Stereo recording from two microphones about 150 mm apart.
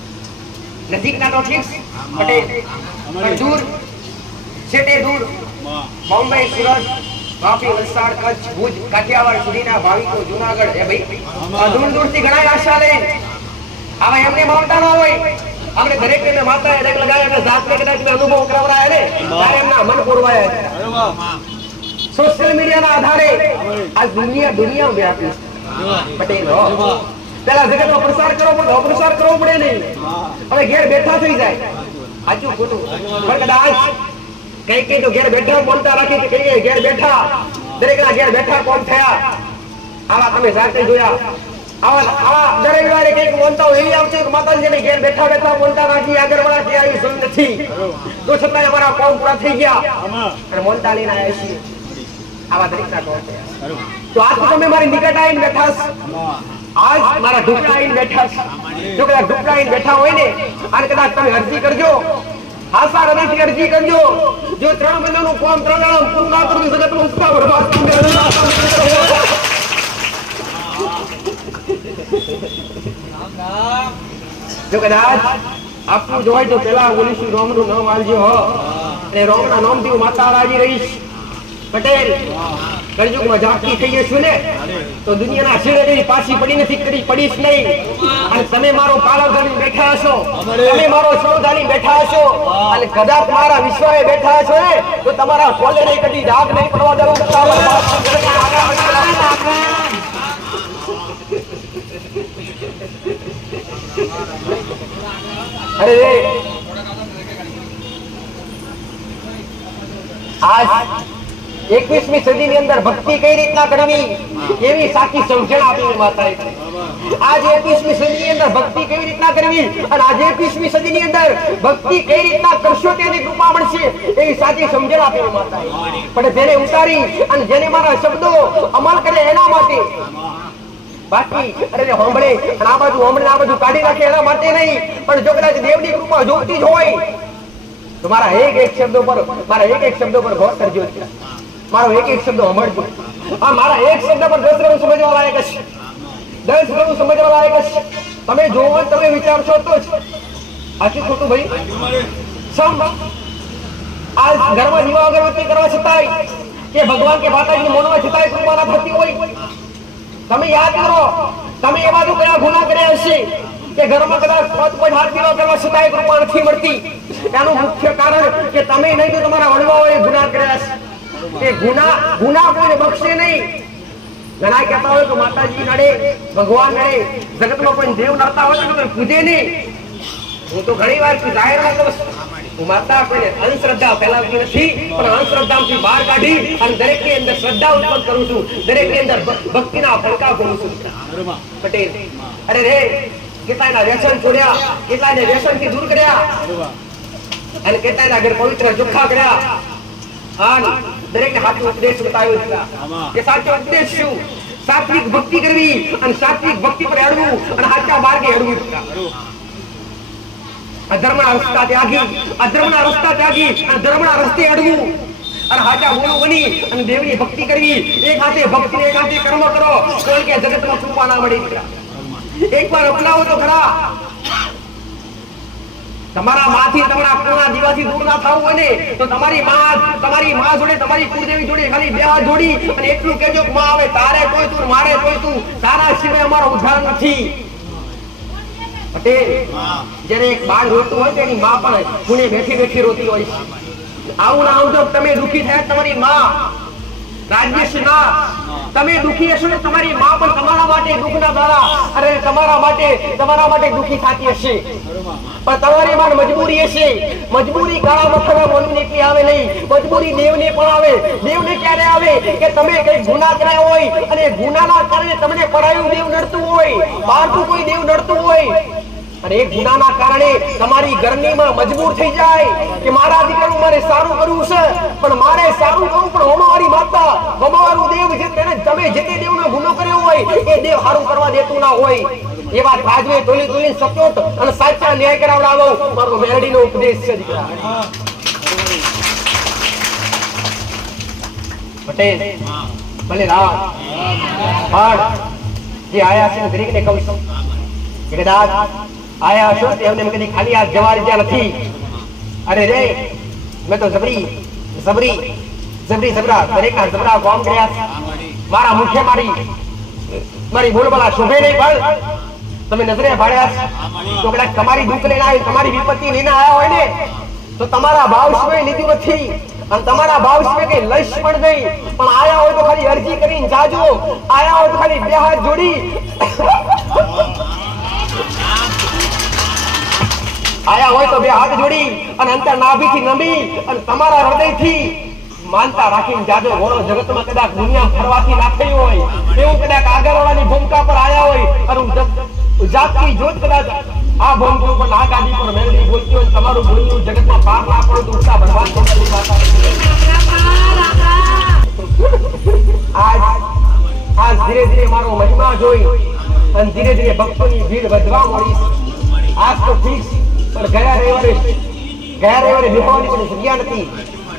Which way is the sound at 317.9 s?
5° right (ahead or behind).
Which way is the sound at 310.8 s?
15° right (ahead or behind).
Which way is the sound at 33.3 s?
45° right (ahead or behind).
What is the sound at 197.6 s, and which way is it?
Speech, 50° right (ahead or behind).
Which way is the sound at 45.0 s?
45° right (ahead or behind).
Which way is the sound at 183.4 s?
55° right (ahead or behind).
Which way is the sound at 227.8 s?
45° right (ahead or behind).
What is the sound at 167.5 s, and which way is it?
A man's voice, 40° right (ahead or behind).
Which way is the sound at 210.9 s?
45° right (ahead or behind).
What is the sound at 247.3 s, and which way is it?
A man's voice, 35° right (ahead or behind).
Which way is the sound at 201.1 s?
50° right (ahead or behind).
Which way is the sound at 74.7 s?
60° right (ahead or behind).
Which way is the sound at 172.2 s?
40° right (ahead or behind).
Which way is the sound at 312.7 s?
15° right (ahead or behind).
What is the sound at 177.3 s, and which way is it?
A man's voice, 40° right (ahead or behind).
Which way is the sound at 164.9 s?
55° right (ahead or behind).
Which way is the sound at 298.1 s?
10° right (ahead or behind).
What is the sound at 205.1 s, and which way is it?
Speech, 50° right (ahead or behind).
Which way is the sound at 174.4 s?
45° right (ahead or behind).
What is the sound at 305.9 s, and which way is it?
A man's voice, 10° right (ahead or behind).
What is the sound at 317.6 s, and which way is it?
A man's voice, 20° right (ahead or behind).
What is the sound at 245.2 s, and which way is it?
A man's voice, 35° right (ahead or behind).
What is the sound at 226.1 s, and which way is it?
Speech, 50° right (ahead or behind).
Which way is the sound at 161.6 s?
55° right (ahead or behind).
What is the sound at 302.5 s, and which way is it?
A man's voice, 10° right (ahead or behind).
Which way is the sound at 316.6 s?
Centre (ahead or behind).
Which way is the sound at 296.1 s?
5° right (ahead or behind).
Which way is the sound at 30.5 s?
50° right (ahead or behind).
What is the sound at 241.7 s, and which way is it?
A man's voice, 40° right (ahead or behind).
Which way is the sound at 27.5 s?
50° right (ahead or behind).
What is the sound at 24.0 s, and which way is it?
A man's voice, 45° right (ahead or behind).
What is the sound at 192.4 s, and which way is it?
Speech, 45° right (ahead or behind).